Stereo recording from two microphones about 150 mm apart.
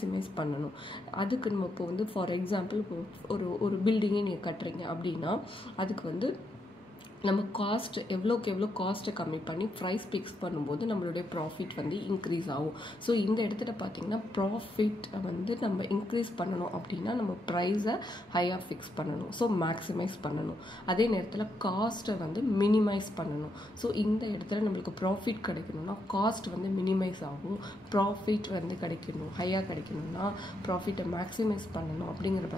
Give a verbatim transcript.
Maximise பண்ணணும். அதுக்கு நம்ம இப்போ வந்து ஃபார் எக்ஸாம்பிள் இப்போ ஒரு ஒரு பில்டிங்கை நீங்கள் கட்டுறீங்க அப்படின்னா அதுக்கு வந்து நம்ம காஸ்ட் எவ்வளோக்கு எவ்வளோ காஸ்ட்டை கம்மி பண்ணி ப்ரைஸ் ஃபிக்ஸ் பண்ணும்போது நம்மளுடைய ப்ராஃபிட் வந்து இன்க்ரீஸ் ஆகும். ஸோ இந்த இடத்துல பார்த்திங்கன்னா ப்ராஃபிட் வந்து நம்ம இன்க்ரீஸ் பண்ணணும் அப்படின்னா நம்ம ப்ரைஸை ஹையாக ஃபிக்ஸ் பண்ணணும், ஸோ மேக்ஸிமைஸ் பண்ணணும். அதே நேரத்தில் காஸ்ட்டை வந்து மினிமைஸ் பண்ணணும். ஸோ இந்த இடத்துல நம்மளுக்கு ப்ராஃபிட் கிடைக்கணும்னா காஸ்ட் வந்து மினிமைஸ் ஆகும், ப்ராஃபிட் வந்து கிடைக்கணும் ஹையாக கிடைக்கணும்னா ப்ராஃபிட்டை மேக்ஸிமைஸ் பண்ணணும். அப்படிங்கிற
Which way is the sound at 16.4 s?
30° left (ahead or behind).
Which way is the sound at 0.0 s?
35° left (ahead or behind).